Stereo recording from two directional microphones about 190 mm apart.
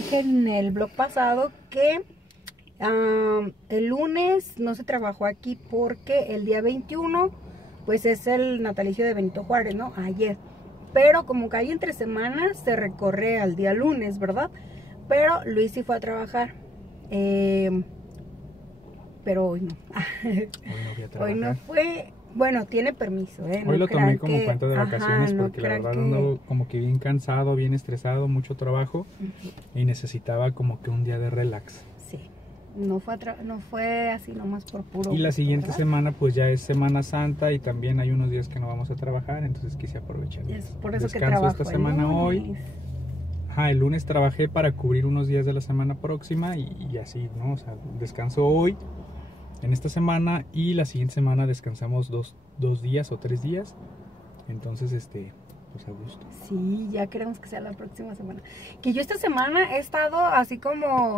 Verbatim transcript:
En el blog pasado que um, el lunes no se trabajó aquí porque el día veintiuno pues es el natalicio de Benito Juárez, ¿no? Ayer. Pero como que hay entre semanas se recorre al día lunes, ¿verdad? Pero Luis sí fue a trabajar. Eh, pero hoy no. Hoy no fui a trabajar. Hoy no fue. Bueno, tiene permiso, ¿eh? Hoy no lo tomé como que, cuenta de vacaciones, ajá, porque no la verdad que... ando como que bien cansado, bien estresado, mucho trabajo. Uh-huh. Y necesitaba como que un día de relax. Sí. No fue, no fue así nomás por puro. Y la siguiente ¿verdad? semana pues ya es Semana Santa y también hay unos días que no vamos a trabajar, entonces quise aprovechar. Es por eso Descanso que esta semana hoy. Ajá, el lunes trabajé para cubrir unos días de la semana próxima y, y así, ¿no? O sea, descanso hoy en esta semana y la siguiente semana descansamos dos, dos días o tres días. Entonces, este... pues a gusto. Sí, ya queremos que sea la próxima semana. Que yo esta semana he estado así como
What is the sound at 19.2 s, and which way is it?
A woman's voice, 15° right (ahead or behind).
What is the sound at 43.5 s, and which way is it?
Speech, 20° left (ahead or behind).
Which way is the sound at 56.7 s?
15° right (ahead or behind).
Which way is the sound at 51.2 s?
30° left (ahead or behind).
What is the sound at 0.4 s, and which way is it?
A woman's voice, 20° right (ahead or behind).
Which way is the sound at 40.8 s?
15° right (ahead or behind).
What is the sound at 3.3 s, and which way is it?
A woman's voice, 15° right (ahead or behind).